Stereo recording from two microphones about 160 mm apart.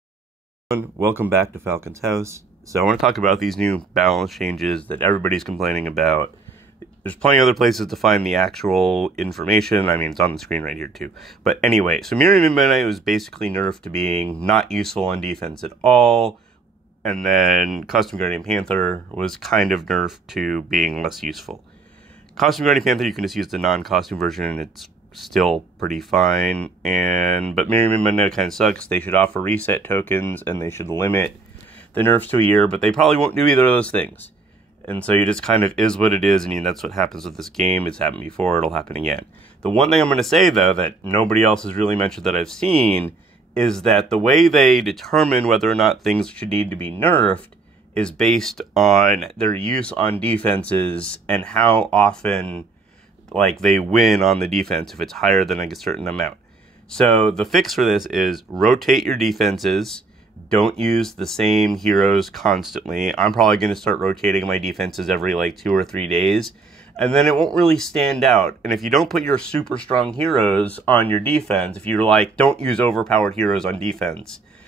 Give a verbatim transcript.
Welcome back to Falcon's House. So I want to talk about these new balance changes that everybody's complaining about. There's plenty of other places to find the actual information. I mean, it's on the screen right here too. But anyway, so Miriam Midnight was basically nerfed to being not useful on defense at all. And then Custom Guardian Panther was kind of nerfed to being less useful. Custom Guardian Panther you can just use the non-costume version and it's still pretty fine. And but Miriam Midnight kind of sucks. They should offer reset tokens and they should limit the nerfs to a year, but they probably won't do either of those things. And so you just kind of is what it is, and that's what happens with this game. It's happened before, it'll happen again. The one thing I'm going to say, though, that nobody else has really mentioned that I've seen, is that the way they determine whether or not things should need to be nerfed is based on their use on defenses and how often, like, they win on the defense if it's higher than like, a certain amount. So the fix for this is rotate your defenses. Don't use the same heroes constantly. I'm probably going to start rotating my defenses every like two or three days. And then it won't really stand out. And if you don't put your super strong heroes on your defense, if you're like, don't use overpowered heroes on defense,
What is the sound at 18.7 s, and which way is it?
Speech, 5° left (ahead or behind).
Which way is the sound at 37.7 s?
5° left (ahead or behind).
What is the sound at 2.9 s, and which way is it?
Speech, centre (ahead or behind).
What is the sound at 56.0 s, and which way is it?
Speech, 5° left (ahead or behind).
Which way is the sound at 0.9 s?
15° right (ahead or behind).